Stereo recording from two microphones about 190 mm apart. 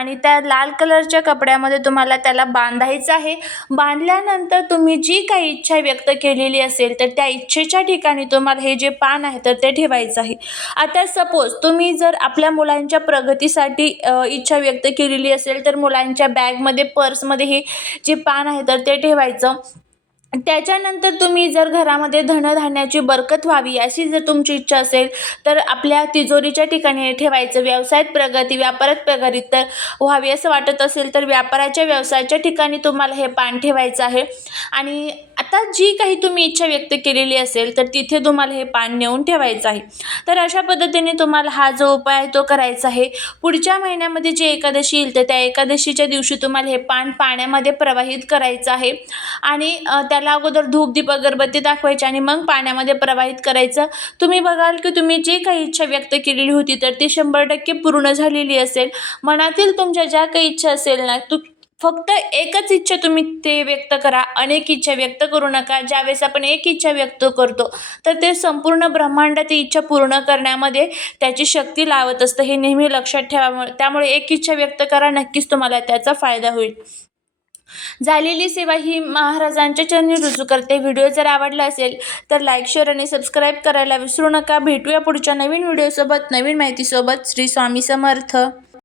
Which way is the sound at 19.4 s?
10° right (ahead or behind).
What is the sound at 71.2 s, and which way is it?
A woman's voice, centre (ahead or behind).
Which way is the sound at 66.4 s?
Centre (ahead or behind).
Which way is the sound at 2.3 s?
25° right (ahead or behind).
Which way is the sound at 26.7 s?
30° right (ahead or behind).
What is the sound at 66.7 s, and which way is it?
A woman's voice, 5° right (ahead or behind).